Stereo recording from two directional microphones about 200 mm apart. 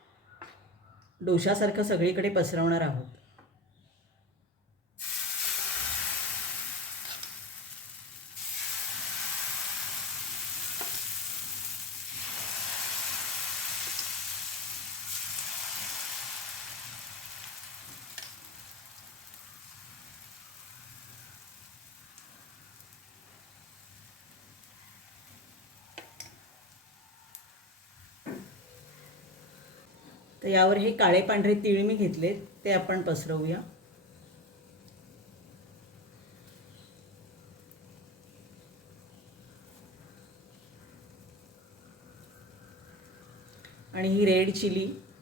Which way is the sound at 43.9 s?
55° right (ahead or behind).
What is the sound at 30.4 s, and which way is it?
A woman's voice, 55° right (ahead or behind).